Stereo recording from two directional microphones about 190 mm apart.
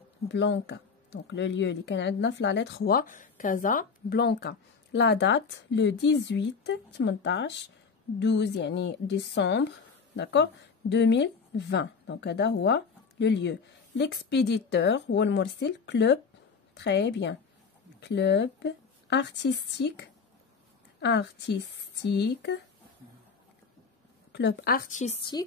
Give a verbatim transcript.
بلانكا. دونك لو ليو اللي كان عندنا في لا لتر هو كازا بلانكا. لا دات لو dix-huit ثمنطاش douze يعني ديسمبر داكور deux mille vingt. دونك هذا هو لو ليو. ليكسبيديتور هو المرسل كلوب تري بيان كلوب artistique artistique club artistique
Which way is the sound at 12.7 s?
65° left (ahead or behind).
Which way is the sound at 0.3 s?
65° left (ahead or behind).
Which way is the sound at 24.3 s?
65° left (ahead or behind).